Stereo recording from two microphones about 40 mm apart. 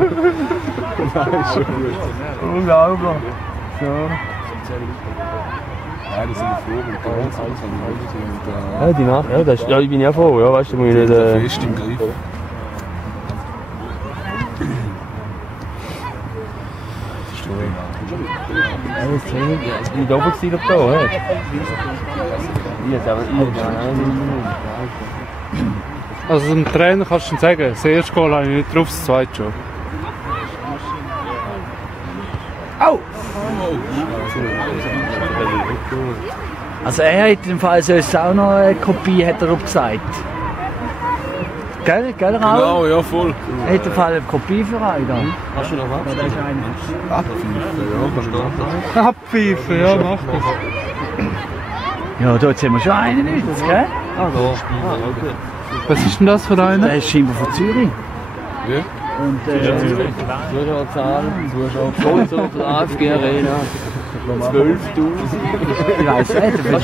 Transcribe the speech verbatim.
Oh, sauber. So. Ja, das sind die Vögel, ganz alles von den Ja, die Nacht, ja, das ist, ja, ich bin ja froh, ja, weißt du, muss ich nicht... Äh, fest im Griff. Ja, das ist nicht, ich bin da oben gewesen, da, oder? Ich jetzt aber, ich Also dem Trainer kannst du sagen, das erste Goal habe ich nicht drauf, das zweite schon. Au! Also er hat im Fall sonst auch noch eine Kopie, hat er gesagt. Gell, gell, Raul? Genau, ja, voll. Er hat im Fall eine Kopie für einen da. Hast du noch was? Da ist eine. Abpfeifen, ja, kannst du gar nicht. Abpfeifen, ja, mach das. Ja, dort sehen wir schon einen jetzt, gell? Ah, da. Ah, okay. Was ist denn das für einer? Der ist scheinbar von Zürich. Ja? Und äh, Zuschauerzahl, Zuschauer, so, so, A F G Arena, zwölftausend. Ich weiß nicht.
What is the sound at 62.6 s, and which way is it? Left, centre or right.
Speech, left.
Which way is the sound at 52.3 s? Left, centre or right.
Right.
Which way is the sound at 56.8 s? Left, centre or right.
Right.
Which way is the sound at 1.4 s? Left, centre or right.
Left.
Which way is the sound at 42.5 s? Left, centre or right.
Centre.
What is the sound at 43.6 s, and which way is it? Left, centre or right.
Speech, right.